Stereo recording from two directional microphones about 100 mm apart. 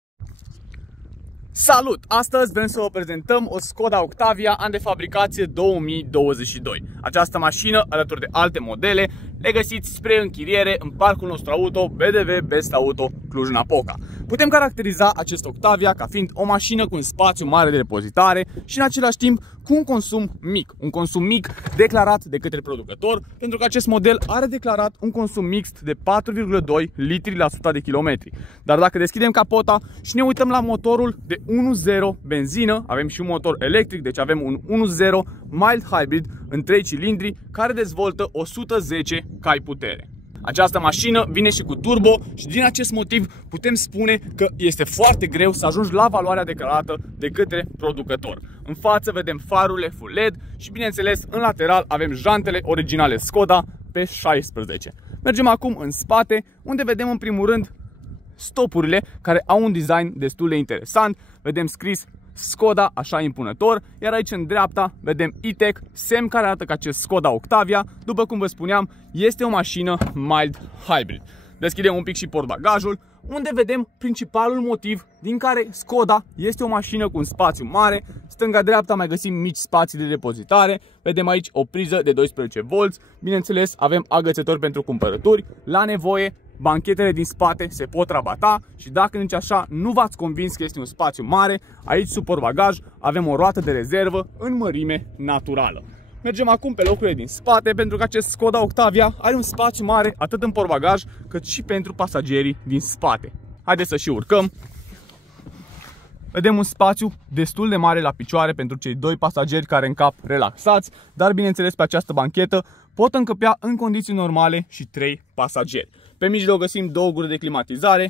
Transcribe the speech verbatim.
Salut! Astăzi vrem să vă prezentăm o Skoda Octavia an de fabricație două mii douăzeci și doi. Această mașină, alături de alte modele, le găsiți spre închiriere în parcul nostru auto B D V Best Auto Cluj-Napoca. Putem caracteriza acest Octavia ca fiind o mașină cu un spațiu mare de depozitare și în același timp cu un consum mic. Un consum mic declarat de către producător, pentru că acest model are declarat un consum mixt de patru virgulă doi litri la o sută de kilometri. Dar dacă deschidem capota și ne uităm la motorul de unu punct zero benzină, avem și un motor electric, deci avem un unu punct zero mild hybrid în trei cilindri care dezvoltă o sută zece cai putere. Această mașină vine și cu turbo și din acest motiv putem spune că este foarte greu să ajungi la valoarea declarată de către producător. În față vedem farurile full L E D și bineînțeles în lateral avem jantele originale Skoda pe șaisprezece. Mergem acum în spate, unde vedem în primul rând stopurile care au un design destul de interesant. Vedem scris Skoda așa impunător, iar aici în dreapta vedem E-Tech, semn care arată că acest Skoda Octavia, după cum vă spuneam, este o mașină mild hybrid. Deschidem un pic și portbagajul, unde vedem principalul motiv din care Skoda este o mașină cu un spațiu mare. Stânga-dreapta mai găsim mici spații de depozitare, vedem aici o priză de doisprezece volți, bineînțeles avem agățători pentru cumpărături, la nevoie banchetele din spate se pot rabata și dacă nici așa nu v-ați convins că este un spațiu mare, aici sub portbagaj avem o roată de rezervă în mărime naturală. Mergem acum pe locurile din spate, pentru că acest Skoda Octavia are un spațiu mare atât în portbagaj cât și pentru pasagerii din spate. Haideți să și urcăm. Vedem un spațiu destul de mare la picioare pentru cei doi pasageri care încap relaxați, dar bineînțeles pe această banchetă pot încăpea în condiții normale și trei pasageri. Pe mijloc găsim două guri de climatizare,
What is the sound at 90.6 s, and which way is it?
Speech, 45° left (ahead or behind).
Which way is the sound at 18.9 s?
45° left (ahead or behind).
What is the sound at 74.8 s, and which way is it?
Speech, 15° left (ahead or behind).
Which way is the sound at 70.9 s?
5° left (ahead or behind).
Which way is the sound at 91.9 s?
20° left (ahead or behind).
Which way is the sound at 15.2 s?
65° left (ahead or behind).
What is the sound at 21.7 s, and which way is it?
Speech, 25° left (ahead or behind).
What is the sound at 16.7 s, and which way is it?
Speech, 90° left.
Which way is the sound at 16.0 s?
30° left (ahead or behind).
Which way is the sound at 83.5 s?
60° right (ahead or behind).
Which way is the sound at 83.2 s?
40° right (ahead or behind).